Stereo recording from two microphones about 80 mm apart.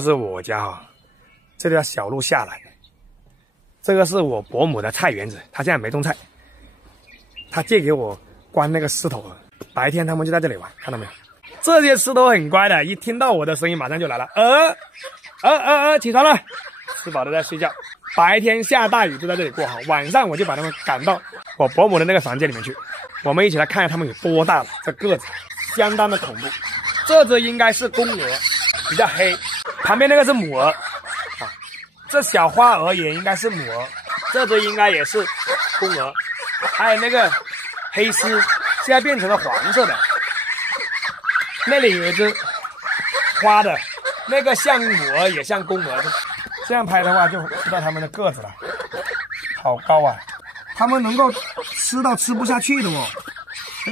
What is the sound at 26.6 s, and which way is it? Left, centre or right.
Fowl, right.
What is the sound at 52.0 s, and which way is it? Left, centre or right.
Speech, right.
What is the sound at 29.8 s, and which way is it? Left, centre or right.
Speech, right.